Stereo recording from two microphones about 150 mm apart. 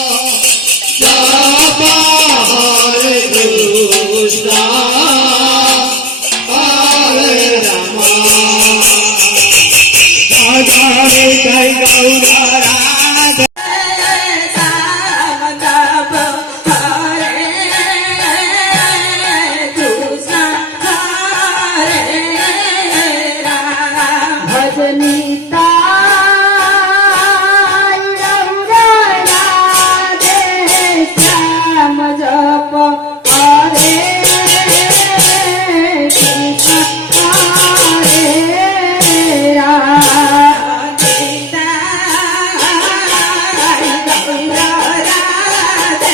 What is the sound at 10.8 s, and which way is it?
Music, 60° right (ahead or behind).